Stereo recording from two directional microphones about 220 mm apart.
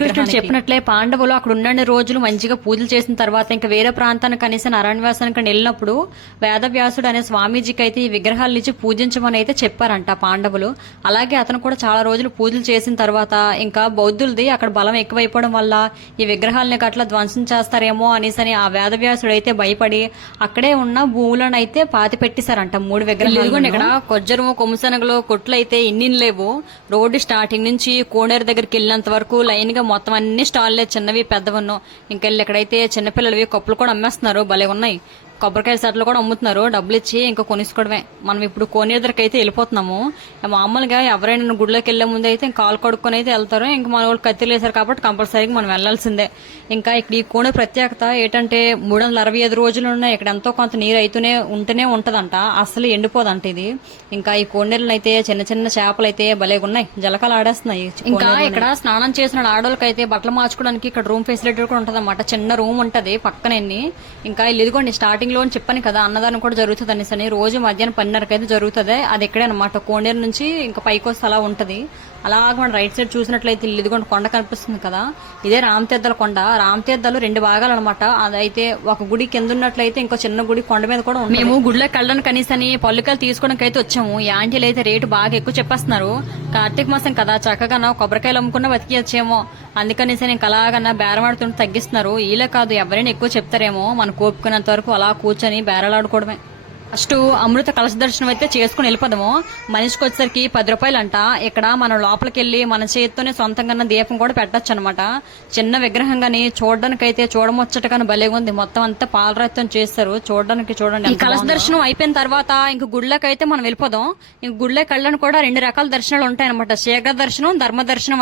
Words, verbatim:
కృష్ణుడు చెప్పినట్లే పాండవులు అక్కడ ఉన్న రోజులు మంచిగా పూజలు చేసిన తర్వాత ఇంకా వేరే ప్రాంతానికి కనీసం అరణ్యవాసానికి వెళ్ళినప్పుడు వేదవ్యాసుడు అనే స్వామీజీకి అయితే ఈ విగ్రహాల నుంచి పూజించమని అయితే చెప్పారంట పాండవులు. అలాగే అతను కూడా చాలా రోజులు పూజలు చేసిన తర్వాత ఇంకా బౌద్ధులది అక్కడ బలం ఎక్కువైపోవడం వల్ల ఈ విగ్రహాలని అట్లా ధ్వంసం చేస్తారేమో అనేసని ఆ వేదవ్యాసుడు అయితే భయపడి అక్కడే ఉన్న భూములను అయితే పాతి పెట్టేశారంట మూడు విగ్రహాలు. ఇక్కడ కొజ్జరం కొమ్ముసనగలో కొట్లు అయితే ఇన్ని లేవు. రోడ్డు స్టార్టింగ్ నుంచి కోనేరు దగ్గరికి వెళ్ళినంత వరకు లైన్ గా మొత్తం అన్ని స్టాల్లే, చిన్నవి పెద్దవన్నో. ఇంకెళ్ళి ఇక్కడైతే చిన్నపిల్లలవి కప్పులు కూడా అమ్మేస్తున్నారు, భలే ఉన్నాయి. కొబ్బరికాయ సెట్లు కూడా అమ్ముతున్నారు, డబ్బులు ఇచ్చి ఇంకా కొనిసుకోవడమే. మనం ఇప్పుడు కోనేరు దగ్గరికి అయితే వెళ్ళిపోతున్నాము. మామూలుగా ఎవరైనా గుడిలోకి వెళ్లే ముందు అయితే కాలు కడుక్కొని అయితే వెళ్తారు. ఇంకా మన వాళ్ళు కత్తిలు వేశారు కాబట్టి కంపల్సరీగా మనం వెళ్లాల్సిందే. ఇంకా ఇక్కడ ఈ కోనేరు ప్రత్యేకత ఏంటంటే మూడు వందల అరవై ఐదు రోజులు ఉన్నాయి ఇక్కడ ఎంతో కొంత నీరు అయితేనే ఉంటేనే ఉంటదంట, అసలు ఎండిపోదంట ఇది. ఇంకా ఈ కోనేరులో అయితే చిన్న చిన్న చేపలు అయితే భలే ఉన్నాయి, జలకాలు ఆడేస్తున్నాయి. ఇంకా ఇక్కడ స్నానం చేసిన ఆడోళ్ళకి అయితే బట్టలు మార్చుకోవడానికి ఇక్కడ రూమ్ ఫెసిలిటీ కూడా ఉంటది అన్నమాట. చిన్న రూమ్ ఉంటది పక్కనే. ఇంకా ఇదిగోండి స్టార్టింగ్ లో చెప్పాను కదా అన్నదానం కూడా జరుగుతుంది అనేసి. రోజు మధ్యాహ్నం పన్నెండున్నరకు అయితే జరుగుతుంది. అది ఎక్కడే అనమాట కోనేరు నుంచి ఇంకా పైకి వస్తే అలా ఉంటది. అలాగ మనం రైట్ సైడ్ చూసినట్లయితే ఇదిగోండి కొండ కనిపిస్తుంది కదా, ఇదే రామతీర్థాల కొండ. రామతీర్థాలు రెండు భాగాలు అనమాట. అదైతే ఒక గుడి కింద ఉన్నట్లయితే ఇంకో చిన్న గుడి కొండ మీద కూడా ఉంది. మేము గుడిలోకి వెళ్ళడానికి కనీసని పళ్ళుకాయలు తీసుకోవడానికి అయితే వచ్చాము. ఈ ఆంటీలు అయితే రేటు బాగా ఎక్కువ చెప్పేస్తున్నారు. కార్తీక మాసం కదా, చక్కగా కొబ్బరికాయలు అమ్ముకున్నా బతికేయచ్చేమో, అందుకనేసి నేను అలాగన్నా బేరమాడుతుంటే తగ్గిస్తున్నారు. ఇలా కాదు ఎవరైనా ఎక్కువ చెప్తారేమో, మనం కోపుకున్నంత వరకు అలా కూర్చొని బేరలాడుకోవడమే. ఫస్ట్ అమృత కలశ దర్శనం అయితే చేసుకుని వెళ్ళిపోదాము. మనిషికి వచ్చేసరికి పది రూపాయలు అంట. ఇక్కడ మనం లోపలికి వెళ్లి మన చేతితోనే సొంతంగా దీపం కూడా పెట్టచ్చు అనమాట. చిన్న విగ్రహం గానీ చూడడానికి అయితే చూడముచ్చటగానే భలేగా ఉంది. మొత్తం అంతా పాలరాతితో చేస్తారు, చూడడానికి చూడండి. ఈ కలశ దర్శనం అయిపోయిన తర్వాత ఇంక గుడిలోకి అయితే మనం వెళ్ళిపోదాం. ఇంక గుడిలోకి వెళ్ళడానికి కూడా రెండు రకాల దర్శనాలు ఉంటాయన్నమాట. శీఘ్ర దర్శనం, ధర్మ దర్శనం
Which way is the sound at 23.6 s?
50° right (ahead or behind).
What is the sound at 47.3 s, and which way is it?
A woman's voice, 45° right (ahead or behind).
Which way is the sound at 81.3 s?
50° right (ahead or behind).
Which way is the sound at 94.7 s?
45° right (ahead or behind).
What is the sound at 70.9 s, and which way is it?
A woman's voice, 40° right (ahead or behind).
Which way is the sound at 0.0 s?
45° right (ahead or behind).